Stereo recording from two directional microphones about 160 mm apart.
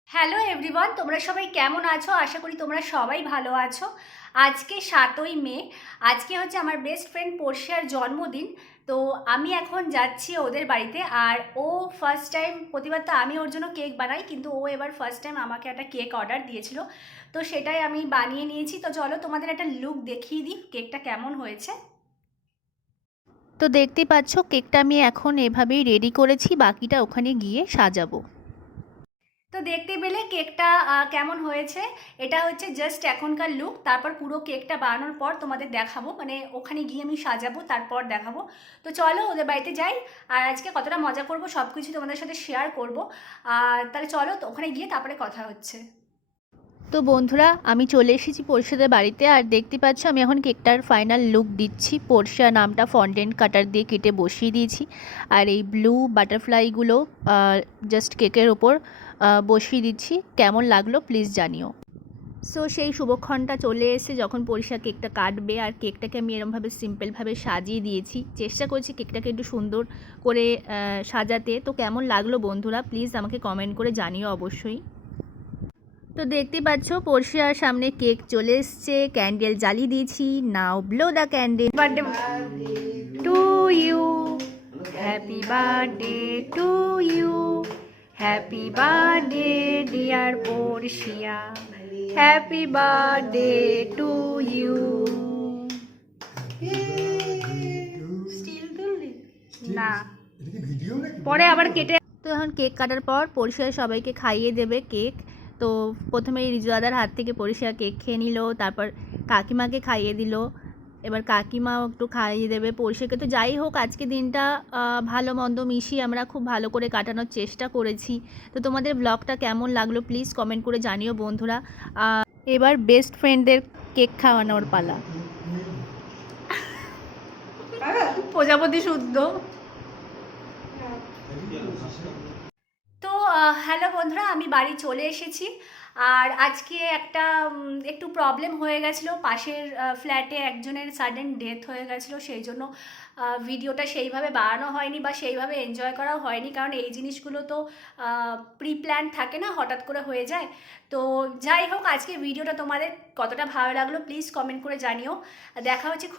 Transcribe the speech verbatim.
Hello everyone, তোমরা সবাই কেমন আছো? আশা করি তোমরা সবাই ভালো আছো। আজকে সাতই মে, আজকে হচ্ছে আমার বেস্ট ফ্রেন্ড পর্ষিয়ার জন্মদিন। তো আমি এখন যাচ্ছি ওদের বাড়িতে। আর ও ফার্স্ট টাইম, প্রতিবার তো আমি ওর জন্য কেক বানাই, কিন্তু ও এবার ফার্স্ট টাইম আমাকে একটা কেক অর্ডার দিয়েছিল, তো সেটাই আমি বানিয়ে নিয়েছি। তো চলো তোমাদের একটা লুক দেখিয়ে দিই কেকটা কেমন হয়েছে। তো দেখতে পাচ্ছ কেকটা আমি এখন এভাবেই রেডি করেছি, বাকিটা ওখানে গিয়ে সাজাবো। তো দেখতে পেলে কেকটা কেমন হয়েছে। এটা হচ্ছে জাস্ট এখনকার লুক, তারপর পুরো কেকটা বানানোর পর তোমাদের দেখাবো, মানে ওখানে গিয়ে আমি সাজাবো তারপর দেখাবো। তো চলো ওদের বাড়িতে যাই, আর আজকে কতটা মজা করব সব কিছু তোমাদের সাথে শেয়ার করব। আর তাহলে চলো তো ওখানে গিয়ে তারপরে কথা হচ্ছে। তো বন্ধুরা, আমি চলে এসেছি পর্ষিয়াদের বাড়িতে, আর দেখতে পাচ্ছ আমি এখন কেকটার ফাইনাল লুক দিচ্ছি। পর্ষিয়া নামটা ফন্ডেন্ট কাটার দিয়ে কেটে বসিয়ে দিয়েছি, আর এই ব্লু বাটারফ্লাইগুলো জাস্ট কেকের ওপর বসিয়ে দিচ্ছি। কেমন লাগলো প্লিজ জানিও। সো সেই শুভক্ষণটা চলে এসে যখন পর্ষিয়া কেকটা কাটবে, আর কেকটাকে আমি এরমভাবে সিম্পলভাবে সাজিয়ে দিয়েছি। চেষ্টা করছি কেকটাকে একটু সুন্দর করে সাজাতে। তো কেমন লাগলো বন্ধুরা প্লিজ আমাকে কমেন্ট করে জানিও অবশ্যই। তো দেখতে পাচ্ছ পর্ষিয়ার সামনে কেক চলে এসছে, ক্যান্ডেল জ্বালিয়ে দিয়েছি। নাও blow the candle. Birthday to you, happy birthday to you, happy birthday dear পর্ষিয়া, happy birthday to you. Still তুললি না, পরে আবার কেটে। তো এখন কেক কাটার পর পর্ষিয়া সবাইকে খাইয়ে দেবে কেক। তো প্রথমে রিজুয়াদার হাত থেকে পর্ষিয়া কেক খেয়ে নিল, তারপর কাকিমাকে খাইয়ে দিল। এবার কাকিমাও একটু খাইয়ে দেবে পর্ষিয়াকে। তো যাই হোক, আজকে দিনটা ভালো মন্দ মিশিয়ে আমরা খুব ভালো করে কাটানোর চেষ্টা করেছি। তো তোমাদের ব্লগটা কেমন লাগলো প্লিজ কমেন্ট করে জানিও বন্ধুরা। এবার বেস্ট ফ্রেন্ডদের কেক খাওয়ানোর পালা। প্রজাপতি শুদ্ধ। তো হ্যালো বন্ধুরা, আমি বাড়ি চলে এসেছি। আর আজকে একটা একটু প্রবলেম হয়ে গেছিলো, পাশের ফ্ল্যাটে একজনের সাডেন ডেথ হয়ে গেছিলো, সেই জন্য ভিডিওটা সেইভাবে বানানো হয়নি বা সেইভাবে এনজয় করাও হয়নি। কারণ এই জিনিসগুলো তো প্রি প্ল্যান থাকে না, হঠাৎ করে হয়ে যায়। তো যাই হোক, আজকে ভিডিওটা তোমাদের কতটা ভালো লাগলো প্লিজ কমেন্ট করে জানিও। দেখা হচ্ছে খুব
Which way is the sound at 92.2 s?
10° right (ahead or behind).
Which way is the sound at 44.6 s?
Centre (ahead or behind).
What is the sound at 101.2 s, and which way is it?
Female singing, 10° right (ahead or behind).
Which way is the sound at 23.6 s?
60° left (ahead or behind).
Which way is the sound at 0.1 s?
Centre (ahead or behind).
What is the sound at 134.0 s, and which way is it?
A woman's voice, centre (ahead or behind).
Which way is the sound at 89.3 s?
10° right (ahead or behind).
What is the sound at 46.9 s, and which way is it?
Speech, 50° left (ahead or behind).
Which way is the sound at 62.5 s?
15° left (ahead or behind).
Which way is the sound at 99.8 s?
10° right (ahead or behind).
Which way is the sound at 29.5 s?
Centre (ahead or behind).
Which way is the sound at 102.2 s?
15° left (ahead or behind).